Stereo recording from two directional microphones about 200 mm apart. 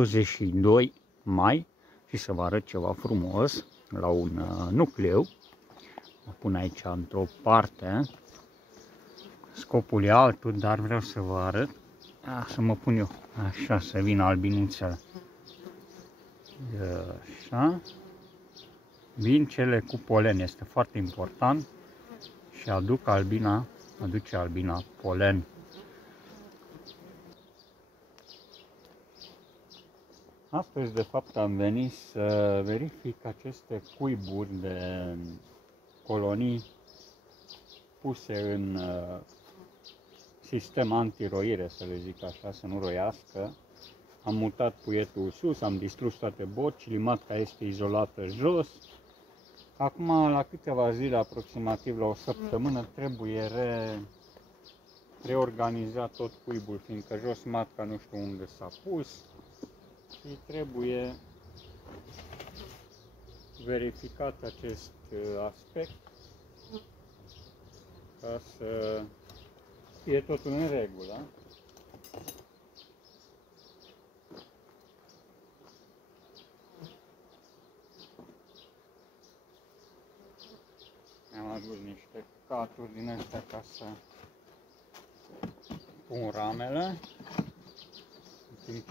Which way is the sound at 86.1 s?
10° left (ahead or behind).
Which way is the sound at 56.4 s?
10° left (ahead or behind).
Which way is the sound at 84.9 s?
20° left (ahead or behind).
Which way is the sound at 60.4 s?
15° left (ahead or behind).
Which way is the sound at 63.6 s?
25° left (ahead or behind).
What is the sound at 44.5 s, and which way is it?
Speech, 30° right (ahead or behind).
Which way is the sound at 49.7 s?
30° right (ahead or behind).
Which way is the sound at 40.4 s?
35° right (ahead or behind).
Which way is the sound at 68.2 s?
25° left (ahead or behind).